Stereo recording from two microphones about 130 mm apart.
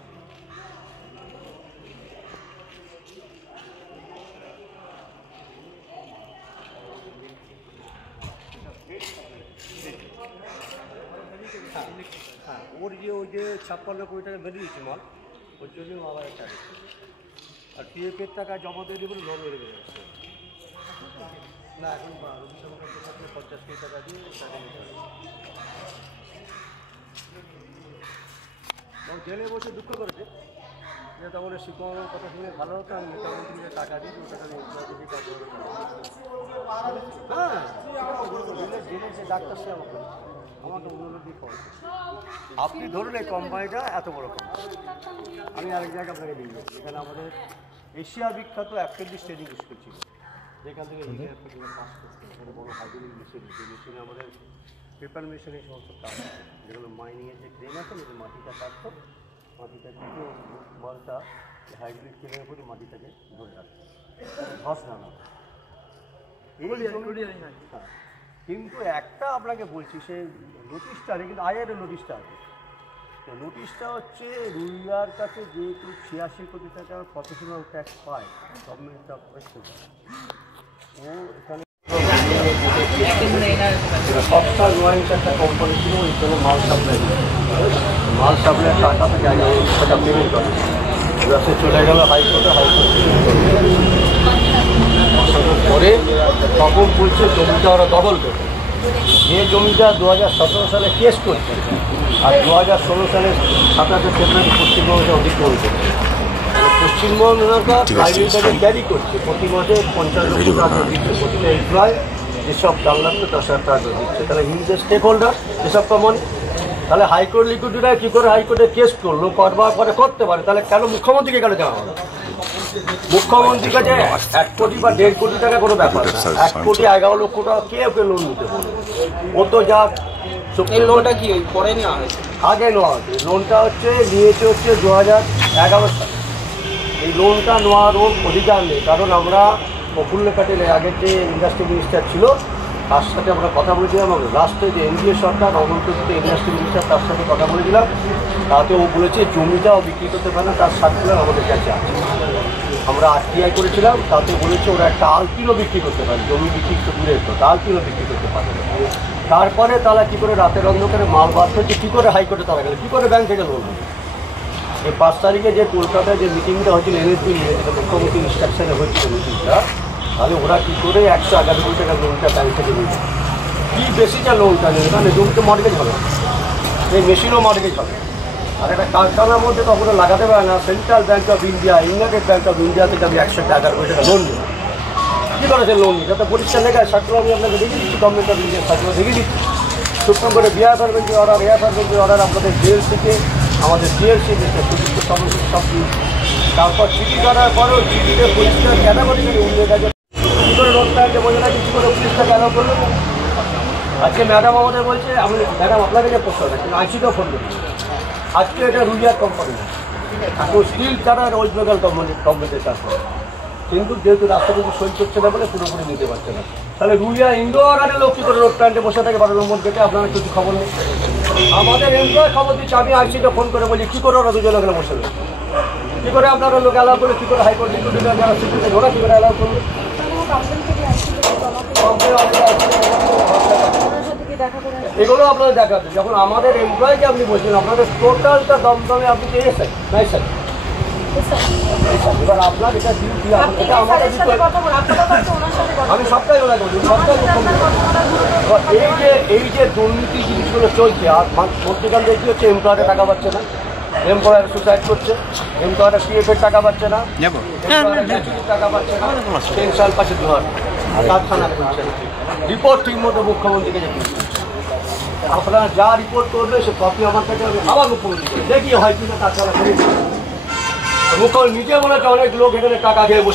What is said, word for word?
হ্যাঁ ওর যে ওই যে ছাপ্পান্ন কোটি টাকা বেরিয়েছে মাল ওর জন্য আবার একটা আর পিএফের টাকা জমা দিয়ে দেবেন লোন বেড়ে বেড়ে যাচ্ছে না এখন রবীন্দ্র সাথে পঞ্চাশ কোটি টাকা দিয়ে টাকা নিতে হবে জেলে বসে দুঃখ করেছে যে তখন শিক্ষকের কথা শুনে ভালো হতো আমি নেতামন্ত্রীকে টাকা দিই ওই টাকা হ্যাঁ জেলে যে ডাক্তার সে আমাকে আমাকে অনুরোধই করে আপনি ধরুন এই কোম্পানিটা এত বড় কোম্পানি আমি আরেক জায়গায় আপনাকে নিয়ে যাচ্ছি এখানে আমাদের এশিয়া বিখ্যাত অ্যাপ্রেন্টিস ট্রেনিং স্কুল ছিল যেখান থেকে ইঞ্জিনিয়ার পাস করতে এখানে বড় হাইড্রোলিক মেশিন যে মেশিনে আমাদের পেপার মেশিনে সমস্ত কাজ আছে যেগুলো মাইনিংয়ের যে ক্রেন আছে যে মাটিটা কাটতো মাটিটা কিন্তু মালটা হাইড্রোলিক ক্রেনের উপরে মাটিটাকে ধরে রাখতো ধস নামা হ্যাঁ কিন্তু একটা আপনাকে বলছি সে নোটিশটা নেই কিন্তু আয়ের নোটিশটা আছে তো নোটিশটা হচ্ছে রুইয়ার কাছে যেহেতু ছিয়াশি কোটি টাকা প্রফেশনাল ট্যাক্স পায় গভর্নমেন্ট অফ ওয়েস্ট বেঙ্গল ও এখানে সবটা গোয়াইন্স একটা কোম্পানি ছিল ওইখানে মাল সাপ্লাই মাল সাপ্লাইয়ের টাকা থেকে আগে সেটা পেমেন্ট করে সে চলে গেল হাইকোর্টে হাইকোর্ট পরে তখন বলছে জমিটা ওরা দখল করবে যে জমিটা দু হাজার সতেরো সালে কেস করছে আর দু হাজার ষোলো সালে সাতাশে ফেব্রুয়ারি পশ্চিমবঙ্গে অধিগ্রহণ করছে পশ্চিমবঙ্গ সরকার লাইব্রেরিটাকে ক্যারি করছে প্রতি মাসে পঞ্চাশ লক্ষ টাকা দিচ্ছে প্রতিটা এমপ্লয় যেসব চার লাখ দশ হাজার টাকা দিচ্ছে তাহলে he is a stake holder যেসব কোম্পানি তাহলে হাইকোর্ট লিকুইডিটা কী করে হাইকোর্টে কেস করলো করবার পরে করতে পারে তাহলে কেন মুখ্যমন্ত্রীকে কেন জানা হলো মুখ্যমন্ত্রীর কাছে এক কোটি বা দেড় কোটি টাকা কোনো ব্যাপার না এক কোটি এগারো লক্ষ টাকা কে ওকে লোন নিতে পারে ও তো যা লোনটা কি পরে নেওয়া হয়েছে আগে নেওয়া হয়েছে লোনটা হচ্ছে নিয়েছে হচ্ছে দু হাজার এগারো সালে এই লোনটা নেওয়ার ওর অধিকার নেই কারণ আমরা প্রফুল্ল প্যাটেল আগের যে ইন্ডাস্ট্রি মিনিস্টার ছিল তার সাথে আমরা কথা বলেছিলাম লাস্টে যে এনডিএ সরকার অনন্তযুক্ত ইন্ডাস্ট্রি মিনিস্টার তার সাথে কথা বলেছিলাম তাতে ও বলেছে জমিটাও বিক্রি করতে পারে না তার সার্কুলার আমাদের কাছে আছে আমরা আরটিআই করেছিলাম তাতে বলেছে ওরা একটা আলপিনও বিক্রি করতে পারে জমি বিক্রি তো দূরে তো আলপিনও বিক্রি করতে পারে তারপরে তারা কী করে রাতের অন্ধকারে মাল বাদ হচ্ছে কী করে হাইকোর্টে তারা গেলে কী করে ব্যাংক থেকে লোন নেবে এই পাঁচ তারিখে যে কলকাতায় যে মিটিংটা হয়েছিল এনএসবি নিয়ে যেটা মুখ্যমন্ত্রী ইনস্ট্রাকশনে হয়েছিল মিটিংটা তাহলে ওরা কী করে একশো এগারো কোটি টাকা লোনটা ব্যাংক থেকে নিয়ে কী বেশি যা লোনটা নেবে কারণ জমিতে মর্গেজ হবে এই মেশিনও মর্গেজ হবে আর একটা কারখানার মধ্যে তখন লাগাতে পারে না central bank of India United bank of India থেকে আমি একশো এগারো কোটি টাকা লোন দেবো কী করেছে লোন নিই যাতে পরিষ্কার লেখা সার্কুলার আমি আপনাকে দেখিয়ে দিচ্ছি গভর্নমেন্ট অফ ইন্ডিয়া সার্কুলার দেখিয়ে দিচ্ছি সুপ্রিম কোর্টে বিআর পারবেন্টের অর্ডার এয়ার পারবেন্টের অর্ডার আপনাদের জেল থেকে আমাদের জিএলসি সুযুক্ত সমস্ত সব তারপর চিঠি করার পরেও চিঠিতে পরিষ্কার ক্যাটাগরিক্যালি উল্লেখ আছে কী করে রোডটা আছে বোঝে না কী করে পুলিশটাকে অ্যালাউ করলো আজকে ম্যাডাম আমাদের বলছে আমি ম্যাডাম আপনাকে যে প্রশ্ন আছে কিন্তু আইসিতেও ফোন করি আজকে এটা রুইয়ার কোম্পানি এখন স্টিল তারা ওয়েস্ট বেঙ্গল গভর্নমেন্ট গভর্নমেন্টের চাষ করে কিন্তু যেহেতু রাষ্ট্রপতি সই করছে না বলে পুরোপুরি নিতে পারছে না তাহলে রুইয়া ইন্ডোর লোক কী করে রোড প্ল্যান্টে বসে থাকে বারো নম্বর গেটে আপনারা কিছু খবর নেই আমাদের এমপ্লয় খবর দিচ্ছে আমি আইসিতে ফোন করে বলি কী করে ওরা দুজন ওখানে বসে রয়েছে কী করে আপনারা লোক অ্যালাউ করে কী করে হাইকোর্ট লিকুইডিটা যারা সিকিউরিটি ওরা কী করে অ্যালাউ করবে এগুলো আপনাদের দেখাচ্ছে যখন আমাদের এমপ্লয়কে আপনি বলছেন আপনাদের টোটালটা দমদমে আপনি পেয়েছেন নাই স্যার এবার আপনার এটা এটা আমাদের আমি সবটাই ওনাকে বলছি সবটাই এই যে এই যে দুর্নীতি জিনিসগুলো চলছে আর মধ্যখান থেকে কী হচ্ছে এমপ্লয়ারে টাকা পাচ্ছে না এমপ্লয়ার সুসাইড করছে এমপ্লয়ারে পিএফের টাকা পাচ্ছে না টাকা পাচ্ছে না পেনশন পাচ্ছে ধর কারখানা করছে না রিপোর্ট ঠিক মতো মুখ্যমন্ত্রীকে যে আপনারা যা রিপোর্ট করবে সে কপি আমার কাছে আবার মুখ্যমন্ত্রী দেখি হয় কিনা তাছাড়া মুখ্যমন্ত্রী নিজে বলেছে অনেক লোক এখানে টাকা খেয়ে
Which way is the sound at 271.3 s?
15° right (ahead or behind).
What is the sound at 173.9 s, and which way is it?
Speech, 5° right (ahead or behind).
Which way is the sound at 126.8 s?
10° right (ahead or behind).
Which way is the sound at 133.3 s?
10° right (ahead or behind).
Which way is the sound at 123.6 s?
10° left (ahead or behind).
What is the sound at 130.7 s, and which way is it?
Speech, 10° left (ahead or behind).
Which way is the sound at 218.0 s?
10° right (ahead or behind).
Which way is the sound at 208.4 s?
10° right (ahead or behind).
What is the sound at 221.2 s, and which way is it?
Vehicle, 25° right (ahead or behind).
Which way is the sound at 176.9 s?
15° right (ahead or behind).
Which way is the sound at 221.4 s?
Centre (ahead or behind).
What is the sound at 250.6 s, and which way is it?
Speech, 10° right (ahead or behind).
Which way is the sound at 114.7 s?
15° right (ahead or behind).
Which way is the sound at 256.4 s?
10° right (ahead or behind).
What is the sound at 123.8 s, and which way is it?
A man's voice, 15° right (ahead or behind).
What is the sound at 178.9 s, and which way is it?
Speech, 10° right (ahead or behind).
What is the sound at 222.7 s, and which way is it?
Speech, 10° right (ahead or behind).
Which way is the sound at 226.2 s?
10° right (ahead or behind).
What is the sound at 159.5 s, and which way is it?
Speech, 15° right (ahead or behind).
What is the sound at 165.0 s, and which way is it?
Speech, 10° right (ahead or behind).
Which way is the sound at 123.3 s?
10° right (ahead or behind).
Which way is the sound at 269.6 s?
90° right.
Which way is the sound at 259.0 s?
5° right (ahead or behind).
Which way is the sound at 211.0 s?
20° right (ahead or behind).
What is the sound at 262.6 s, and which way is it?
Speech, centre (ahead or behind).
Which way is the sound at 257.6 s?
10° left (ahead or behind).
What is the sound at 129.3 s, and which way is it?
A man's voice, 15° right (ahead or behind).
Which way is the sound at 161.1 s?
10° right (ahead or behind).